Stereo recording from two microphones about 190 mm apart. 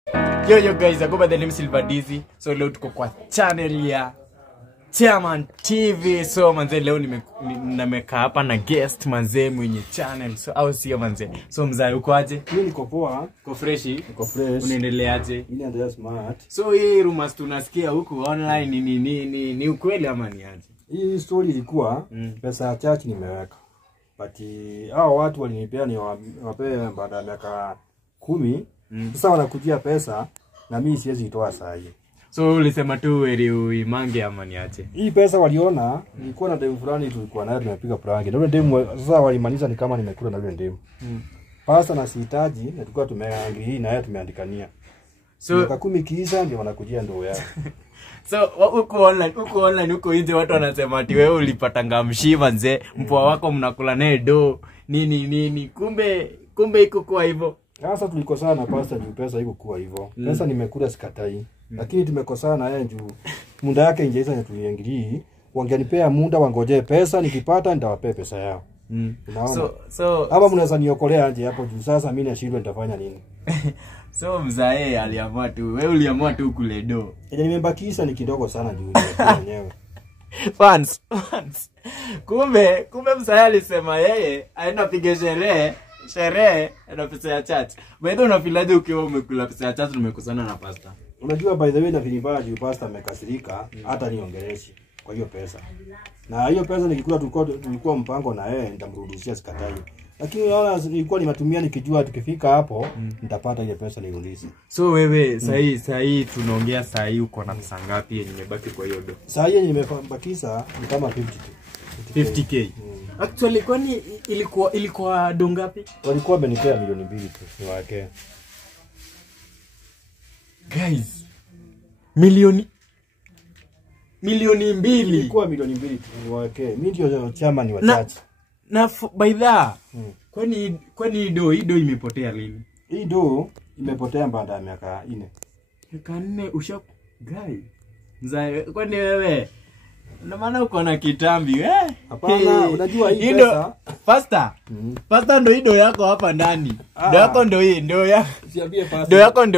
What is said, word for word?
Yo yo guys, I go by the name Silver Dizzy. So leo tuko kwa channel ya Chairman T V. So manze leo nimekaa hapa na guest manze mwenye channel. So au sio manze? So mzee uko aje? Mimi niko poa, niko fresh, niko fresh. Unaendeleaje? Mimi naendelea smart. So hii rumors tunasikia huko online ni ni ni ni ukweli ama ni aje? Hii story ilikuwa mm. pesa ya church nimeweka. But hao watu walinipea ni wapewe baada ya miaka kumi. Mm. Sasa wanakujia pesa na mimi siwezi itoa saa hii. So ulisema tu eri uimange ama niache. Hii pesa waliona nilikuwa na demu fulani tulikuwa naye tunapiga prank. Ndio demu sasa walimaliza ni kama nimekula na yule demu. Mm. Pasa na sihitaji na tulikuwa tumeangalia hii na yeye tumeandikania. So miaka kumi kiisha ndio wanakujia ndoo yao. So uko online, uko online, uko nje watu wanasema ati wewe ulipata ngamshiva nze, mpwa wako mnakula naye do nini nini, kumbe kumbe iko kwa hivyo. Sasa tulikosana na pasta juu pesa iko kwa hivyo. Mm. Pesa nimekula sikatai. Mm. Lakini tumekosana na yeye juu muda yake ingeza na tuliangilii, wangenipea muda wangoje pesa nikipata nitawapea pesa yao. Mm. So so ama mnaweza niokolea aje hapo juu sasa mimi nashindwa nitafanya nini? So mzae aliamua tu, wewe uliamua tu kule do. Ile nimebakisha ni kidogo sana juu mwenyewe. Fans, fans. Kumbe, kumbe mzae alisema yeye aenda piga sherehe, sherehe na pesa ya chat. Wewe unafilaje ukiwa umekula pesa ya chat umekosana na pasta? Unajua by the way na vinibaya juu pasta amekasirika hata mm. niongeleshi kwa hiyo pesa. Na hiyo pesa nikikula tulikuwa tulikuwa mpango na yeye nitamrudishia sikatai. Lakini naona nilikuwa nimetumia nikijua tukifika hapo mm. nitapata ile pesa nirudishe. So wewe sahi mm. sahi tunaongea sahi uko na pesa ngapi yenye imebaki kwa hiyo do? Sahi yenye nimebakisha ni kama fifty K. Mm. Actually kwani ilikuwa ilikuwa do ngapi? Walikuwa wamenipea milioni mbili tu wake. Guys, milioni milioni mbili. Ilikuwa milioni mbili tu wake. Mimi ndio chairman wa church. Na by that, hmm. kwani kwani do hii do imepotea lini? Hii do imepotea baada ya miaka nne. Miaka nne usha guy. Mzae kwani wewe? Na maana uko na kitambi eh? Hapana, unajua hii pesa faster. Hmm. Faster ndo hii do yako hapa ndani. Ah. Do yako ndo hii, ndo ya. Siambie faster. Do yako ndo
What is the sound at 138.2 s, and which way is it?
Speech, 10° right (ahead or behind).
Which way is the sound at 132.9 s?
15° left (ahead or behind).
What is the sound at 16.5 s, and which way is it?
Speech, 20° right (ahead or behind).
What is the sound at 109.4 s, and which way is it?
Speech, 25° left (ahead or behind).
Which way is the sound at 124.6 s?
10° right (ahead or behind).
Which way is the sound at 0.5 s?
5° right (ahead or behind).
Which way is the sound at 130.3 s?
10° right (ahead or behind).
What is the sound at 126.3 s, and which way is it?
Speech, 10° left (ahead or behind).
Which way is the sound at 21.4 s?
15° left (ahead or behind).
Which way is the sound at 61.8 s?
20° left (ahead or behind).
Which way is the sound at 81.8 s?
20° right (ahead or behind).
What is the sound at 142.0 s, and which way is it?
A man's voice, 15° left (ahead or behind).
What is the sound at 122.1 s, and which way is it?
Speech, 10° left (ahead or behind).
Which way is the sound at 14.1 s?
10° left (ahead or behind).